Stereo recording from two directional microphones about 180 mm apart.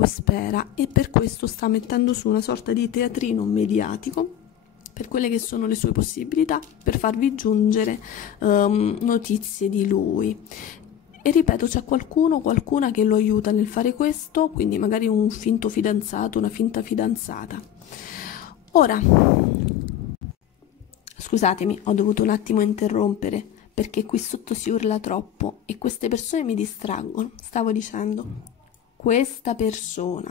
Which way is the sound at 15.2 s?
45° left (ahead or behind).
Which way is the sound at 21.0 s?
40° left (ahead or behind).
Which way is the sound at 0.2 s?
55° left (ahead or behind).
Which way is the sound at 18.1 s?
50° left (ahead or behind).